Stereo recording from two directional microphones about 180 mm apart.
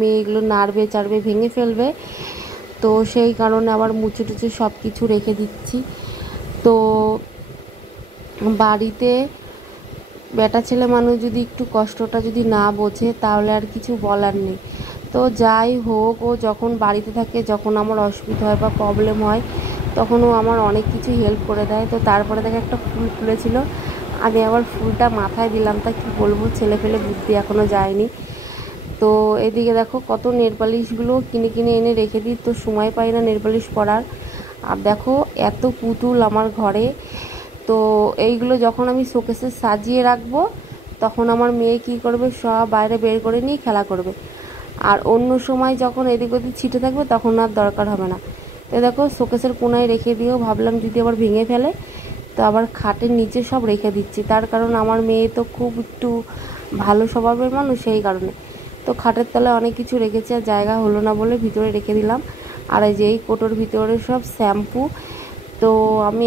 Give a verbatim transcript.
এগুলো নাড়বে চাড়বে ভেঙে ফেলবে, তো সেই কারণে আবার মুছে টুচে সব কিছু রেখে দিচ্ছি। তো বাড়িতে বেটা ছেলে মানুষ যদি একটু কষ্টটা যদি না বোঝে তাহলে আর কিছু বলার নেই। তো যাই হোক, ও যখন বাড়িতে থাকে, যখন আমার অসুবিধা হয় বা প্রবলেম হয় তখন ও আমার অনেক কিছু হেল্প করে দেয়। তো তারপরে দেখে একটা ফুল ফুলেছিল, আমি আবার ফুলটা মাথায় দিলাম, তা কি বলবো, ছেলে ফেলে বুদ্ধি এখনও যায়নি। তো এদিকে দেখো কত নেলপালিশগুলো কিনে কিনে এনে রেখে দিই, তো সময় পাই না নেলপালিশ পরার। আর দেখো এত পুতুল আমার ঘরে, তো এইগুলো যখন আমি শোকেসে সাজিয়ে রাখবো তখন আমার মেয়ে কি করবে, সব বাইরে বের করে নিয়ে খেলা করবে। আর অন্য সময় যখন এদিক ওদিক ছিটে থাকবে তখন আর দরকার হবে না। তো দেখো শোকেসের কোনায় রেখে দিয়েও ভাবলাম যদি আবার ভেঙে ফেলে, তো আবার খাটের নিচে সব রেখে দিচ্ছি। তার কারণ আমার মেয়ে তো খুব একটু ভালো স্বভাবের মানুষ, সেই কারণে। তো খাটের তলায় অনেক কিছু রেখেছে, আর জায়গা হলো না বলে ভিতরে রেখে দিলাম। আর এই যে এই কোটোর ভিতরে সব শ্যাম্পু, তো আমি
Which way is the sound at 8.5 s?
20° right (ahead or behind).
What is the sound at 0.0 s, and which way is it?
Speech, 15° right (ahead or behind).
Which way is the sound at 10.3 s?
20° right (ahead or behind).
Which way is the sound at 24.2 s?
15° right (ahead or behind).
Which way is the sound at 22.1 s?
15° right (ahead or behind).